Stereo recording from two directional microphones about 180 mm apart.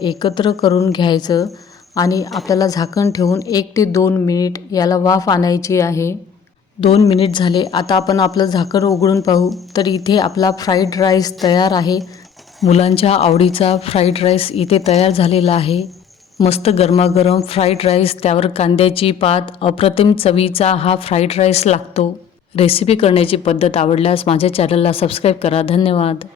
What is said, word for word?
एकत्र करून घ्यायचं आणि आपल्याला झाकण ठेवून एक ते दोन मिनिट याला वाफ आणायची आहे. दोन मिनिट झाले. आता आपण आपलं झाकण उघडून पाहू तर इथे आपला फ्राईड राईस तयार आहे. मुलांच्या आवडीचा फ्राईड राईस इथे तयार झालेला आहे. मस्त गरमागरम फ्राईड राईस, त्यावर कांद्याची पात, अप्रतिम चवीचा हा फ्राईड राईस लागतो. रेसिपी करण्याची पद्धत आवडल्यास माझ्या चॅनलला सबस्क्राईब करा. धन्यवाद.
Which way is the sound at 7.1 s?
30° left (ahead or behind).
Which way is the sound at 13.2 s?
35° left (ahead or behind).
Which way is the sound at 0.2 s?
25° left (ahead or behind).